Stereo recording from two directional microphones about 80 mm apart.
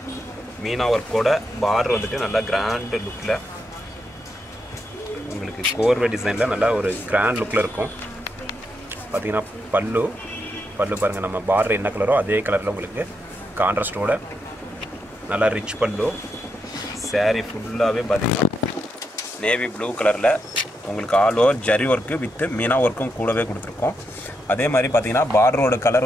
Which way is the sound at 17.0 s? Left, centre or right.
Centre.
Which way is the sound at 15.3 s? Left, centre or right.
Centre.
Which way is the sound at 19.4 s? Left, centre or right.
Centre.